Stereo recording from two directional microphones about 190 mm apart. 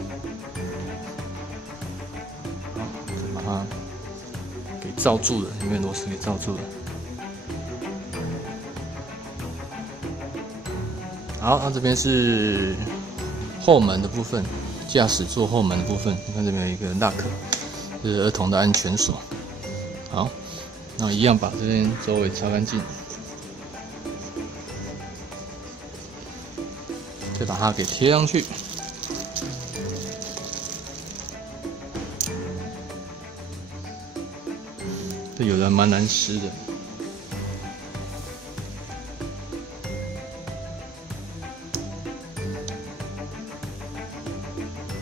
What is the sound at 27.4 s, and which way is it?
Speech, 20° right (ahead or behind).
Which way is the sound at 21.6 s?
50° right (ahead or behind).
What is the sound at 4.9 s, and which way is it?
Speech, 5° right (ahead or behind).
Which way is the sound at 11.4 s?
15° right (ahead or behind).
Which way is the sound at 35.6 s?
50° right (ahead or behind).